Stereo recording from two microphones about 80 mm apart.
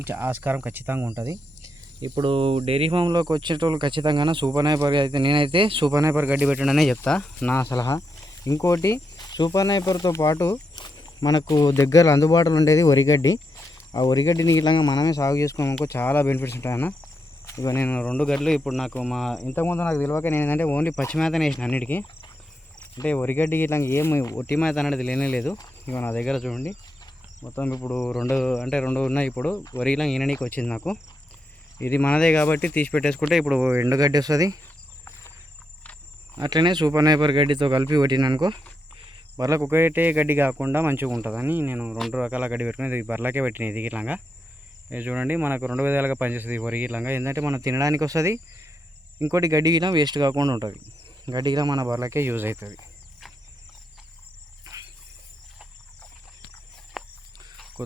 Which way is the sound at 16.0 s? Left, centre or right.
Left.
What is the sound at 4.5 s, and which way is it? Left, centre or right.
Speech, right.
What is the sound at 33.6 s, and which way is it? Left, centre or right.
Speech, right.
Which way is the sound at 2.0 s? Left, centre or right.
Right.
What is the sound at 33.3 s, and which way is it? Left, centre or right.
Speech, centre.